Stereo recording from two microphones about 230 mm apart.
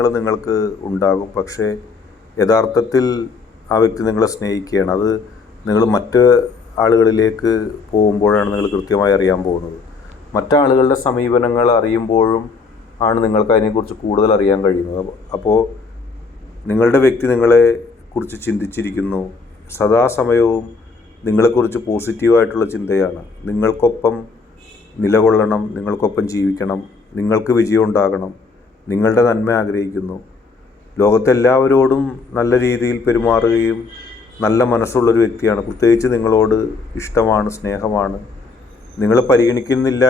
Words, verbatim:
നിങ്ങൾക്ക് ഉണ്ടാകും. പക്ഷേ യഥാർത്ഥത്തിൽ ആ വ്യക്തി നിങ്ങളെ സ്നേഹിക്കുകയാണ്. അത് നിങ്ങൾ മറ്റ് ആളുകളിലേക്ക് പോകുമ്പോഴാണ് നിങ്ങൾ കൃത്യമായി അറിയാൻ പോകുന്നത്. മറ്റാളുകളുടെ സമീപനങ്ങൾ അറിയുമ്പോഴും ആണ് നിങ്ങൾക്ക് അതിനെക്കുറിച്ച് കൂടുതൽ അറിയാൻ കഴിയുന്നത്. അപ്പോൾ നിങ്ങളുടെ വ്യക്തി നിങ്ങളെ കുറിച്ച് ചിന്തിച്ചിരിക്കുന്നു. സദാസമയവും നിങ്ങളെക്കുറിച്ച് പോസിറ്റീവായിട്ടുള്ള ചിന്തയാണ്. നിങ്ങൾക്കൊപ്പം നിലകൊള്ളണം, നിങ്ങൾക്കൊപ്പം ജീവിക്കണം, നിങ്ങൾക്ക് വിജയം ഉണ്ടാകണം, നിങ്ങളുടെ നന്മ ആഗ്രഹിക്കുന്നു. ലോകത്തെല്ലാവരോടും നല്ല രീതിയിൽ പെരുമാറുകയും നല്ല മനസ്സുള്ളൊരു വ്യക്തിയാണ്. പ്രത്യേകിച്ച് നിങ്ങളോട് ഇഷ്ടമാണ്, സ്നേഹമാണ്. നിങ്ങളെ പരിഗണിക്കുന്നില്ല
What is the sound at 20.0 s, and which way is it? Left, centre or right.
A man's voice, centre.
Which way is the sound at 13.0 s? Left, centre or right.
Centre.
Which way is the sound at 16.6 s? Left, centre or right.
Centre.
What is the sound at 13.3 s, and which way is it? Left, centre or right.
Speech, left.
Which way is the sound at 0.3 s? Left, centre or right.
Centre.